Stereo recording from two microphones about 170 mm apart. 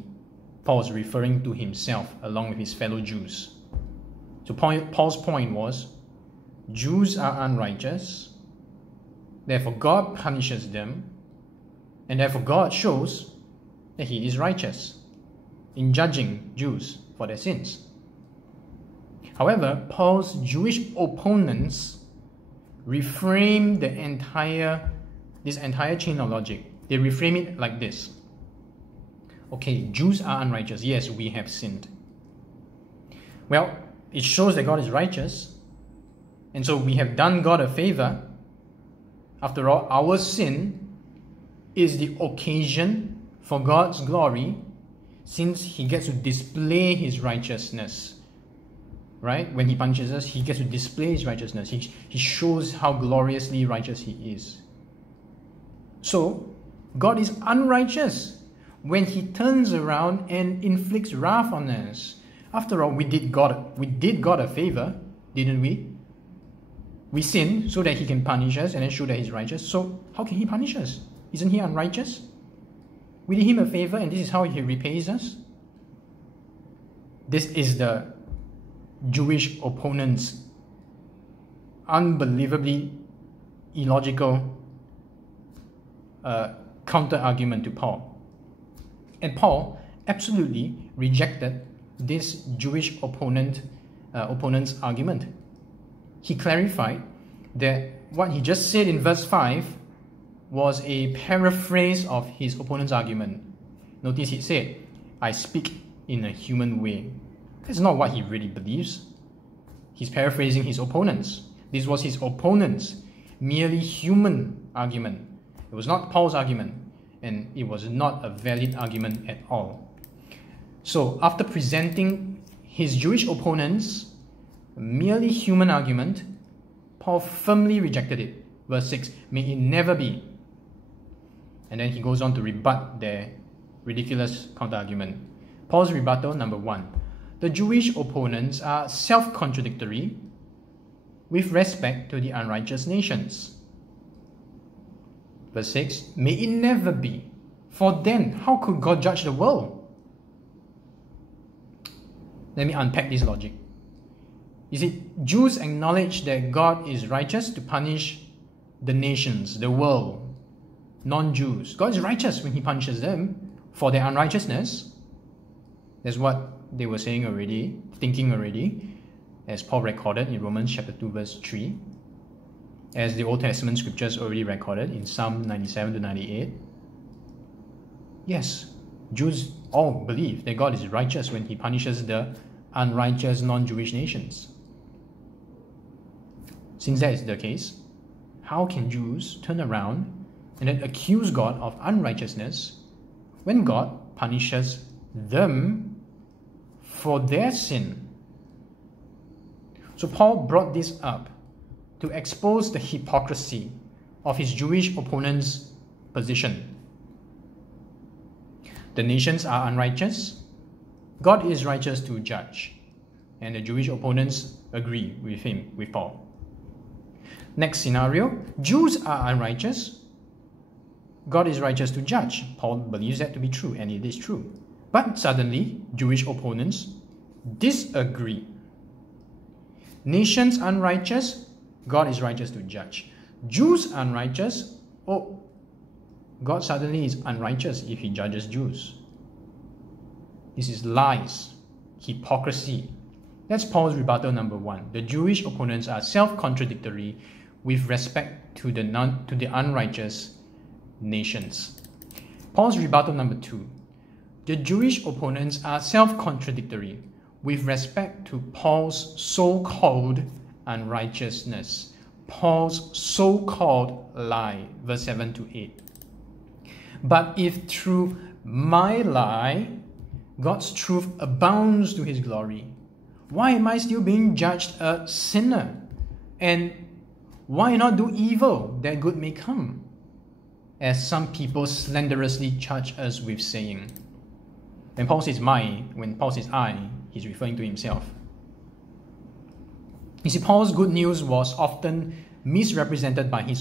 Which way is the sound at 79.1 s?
10° right (ahead or behind).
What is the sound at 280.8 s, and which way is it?
Speech, 5° right (ahead or behind).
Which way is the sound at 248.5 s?
Centre (ahead or behind).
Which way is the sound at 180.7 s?
5° right (ahead or behind).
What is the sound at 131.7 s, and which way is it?
Speech, 5° right (ahead or behind).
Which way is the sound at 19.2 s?
10° right (ahead or behind).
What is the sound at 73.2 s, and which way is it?
Speech, 10° right (ahead or behind).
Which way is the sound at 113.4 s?
10° right (ahead or behind).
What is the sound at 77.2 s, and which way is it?
Speech, 10° right (ahead or behind).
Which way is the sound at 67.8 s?
10° right (ahead or behind).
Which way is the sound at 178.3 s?
5° right (ahead or behind).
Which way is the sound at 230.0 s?
5° right (ahead or behind).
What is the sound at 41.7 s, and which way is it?
Speech, 5° right (ahead or behind).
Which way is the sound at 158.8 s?
5° right (ahead or behind).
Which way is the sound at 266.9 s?
5° right (ahead or behind).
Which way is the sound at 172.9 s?
5° right (ahead or behind).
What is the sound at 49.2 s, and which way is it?
A man's voice, 5° right (ahead or behind).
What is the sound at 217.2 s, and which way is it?
A man's voice, 5° right (ahead or behind).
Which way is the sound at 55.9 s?
5° right (ahead or behind).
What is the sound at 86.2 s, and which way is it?
Speech, 10° right (ahead or behind).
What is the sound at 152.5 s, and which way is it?
A man's voice, 10° right (ahead or behind).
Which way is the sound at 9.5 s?
10° right (ahead or behind).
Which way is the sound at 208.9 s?
Centre (ahead or behind).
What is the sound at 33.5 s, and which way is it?
Speech, 10° right (ahead or behind).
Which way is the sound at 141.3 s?
5° right (ahead or behind).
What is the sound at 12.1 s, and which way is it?
A man's voice, 5° right (ahead or behind).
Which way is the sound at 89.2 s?
10° right (ahead or behind).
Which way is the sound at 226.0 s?
5° right (ahead or behind).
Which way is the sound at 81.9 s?
10° right (ahead or behind).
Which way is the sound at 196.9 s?
10° right (ahead or behind).